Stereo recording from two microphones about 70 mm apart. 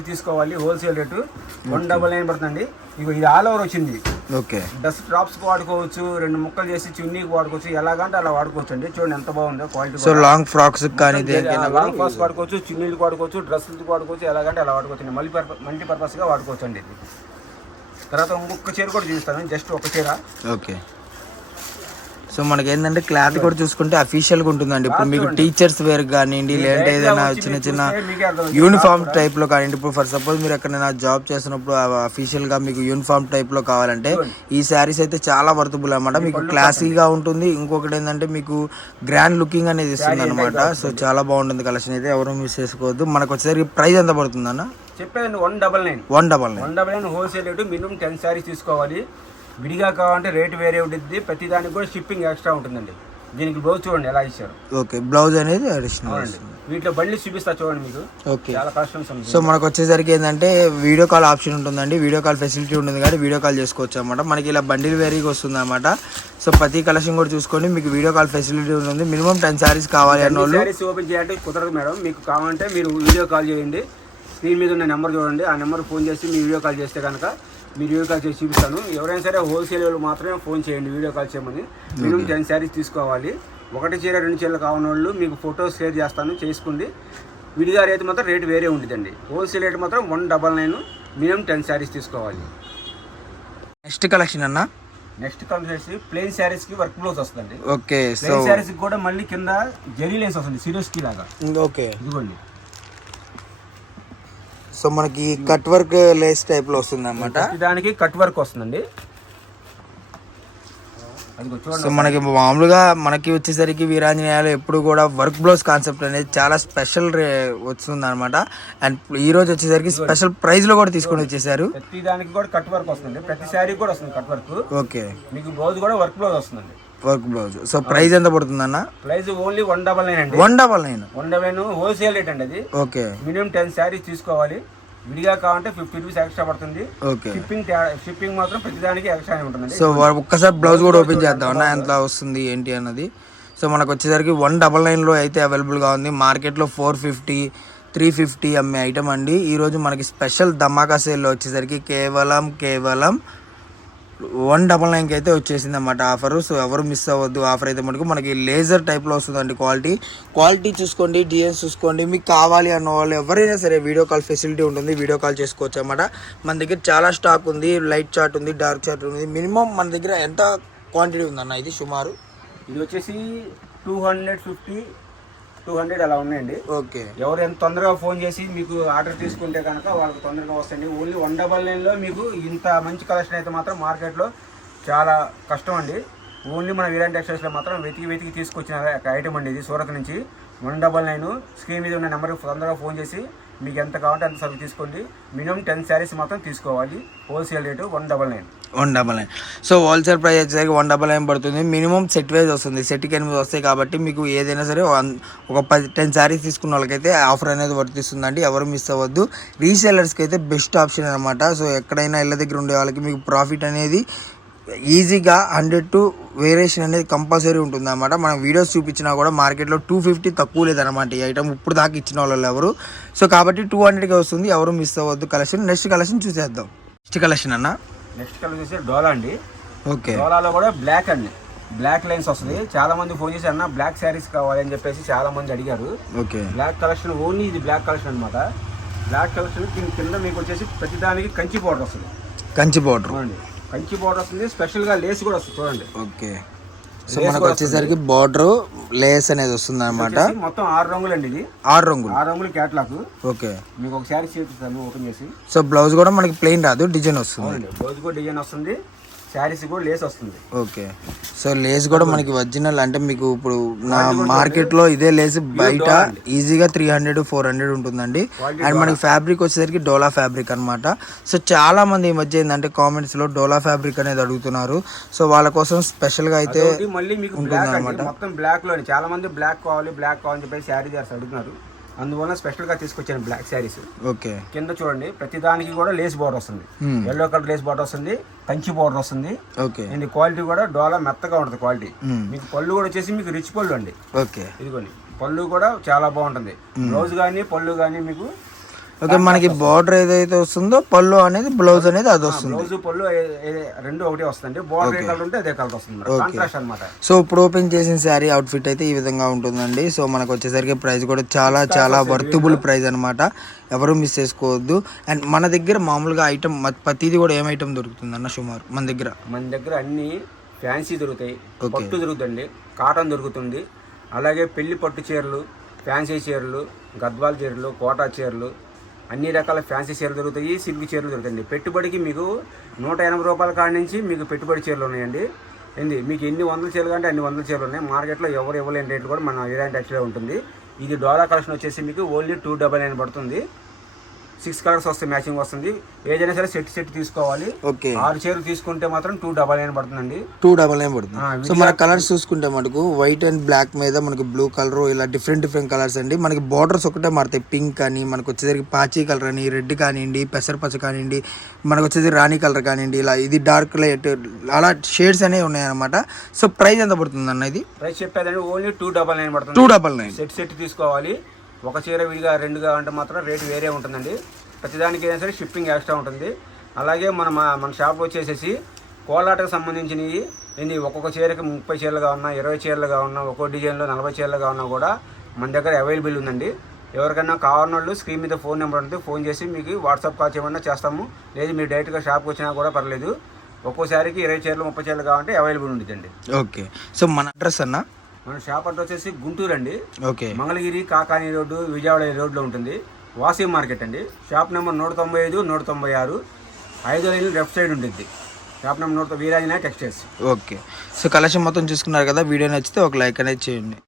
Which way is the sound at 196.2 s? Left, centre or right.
Right.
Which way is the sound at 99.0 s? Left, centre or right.
Centre.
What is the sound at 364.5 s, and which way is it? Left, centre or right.
Speech, centre.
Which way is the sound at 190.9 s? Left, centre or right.
Right.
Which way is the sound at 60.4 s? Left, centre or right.
Right.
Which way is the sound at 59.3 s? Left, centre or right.
Right.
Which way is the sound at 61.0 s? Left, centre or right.
Centre.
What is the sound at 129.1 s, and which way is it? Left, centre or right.
A man's voice, centre.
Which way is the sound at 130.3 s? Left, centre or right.
Right.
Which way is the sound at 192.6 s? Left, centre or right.
Right.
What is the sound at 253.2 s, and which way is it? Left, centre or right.
A man's voice, right.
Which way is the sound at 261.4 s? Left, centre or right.
Right.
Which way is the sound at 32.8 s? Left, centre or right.
Right.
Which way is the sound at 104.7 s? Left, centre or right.
Right.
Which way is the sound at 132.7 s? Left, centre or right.
Right.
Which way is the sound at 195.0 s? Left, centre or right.
Right.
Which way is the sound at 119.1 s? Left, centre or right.
Right.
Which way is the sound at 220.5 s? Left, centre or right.
Centre.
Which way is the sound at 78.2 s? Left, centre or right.
Centre.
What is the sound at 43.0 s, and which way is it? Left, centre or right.
Speech, centre.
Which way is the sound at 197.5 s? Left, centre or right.
Right.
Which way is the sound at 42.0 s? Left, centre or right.
Centre.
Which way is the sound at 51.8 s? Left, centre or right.
Centre.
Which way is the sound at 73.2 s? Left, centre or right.
Centre.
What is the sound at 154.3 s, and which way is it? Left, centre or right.
Speech, right.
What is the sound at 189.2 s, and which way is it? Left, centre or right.
Speech, right.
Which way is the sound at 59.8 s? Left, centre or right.
Right.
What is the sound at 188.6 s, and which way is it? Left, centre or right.
Speech, right.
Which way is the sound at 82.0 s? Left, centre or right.
Right.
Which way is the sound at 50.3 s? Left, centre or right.
Right.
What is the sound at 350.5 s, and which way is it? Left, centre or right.
A man's voice, right.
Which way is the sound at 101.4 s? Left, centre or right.
Centre.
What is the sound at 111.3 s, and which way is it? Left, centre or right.
A man's voice, right.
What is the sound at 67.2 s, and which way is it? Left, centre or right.
Speech, centre.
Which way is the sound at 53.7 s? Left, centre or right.
Centre.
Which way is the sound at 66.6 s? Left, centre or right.
Right.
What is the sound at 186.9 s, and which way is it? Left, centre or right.
A man's voice, right.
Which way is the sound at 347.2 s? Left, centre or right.
Right.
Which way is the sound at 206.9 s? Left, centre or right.
Right.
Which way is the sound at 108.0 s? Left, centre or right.
Right.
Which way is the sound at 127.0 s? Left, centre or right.
Right.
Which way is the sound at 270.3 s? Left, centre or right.
Right.